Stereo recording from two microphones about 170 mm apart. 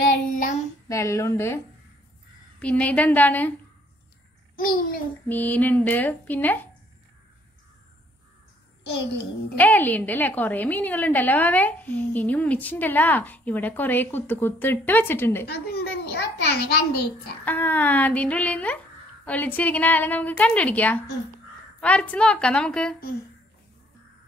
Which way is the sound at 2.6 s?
10° left (ahead or behind).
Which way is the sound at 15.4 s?
70° left (ahead or behind).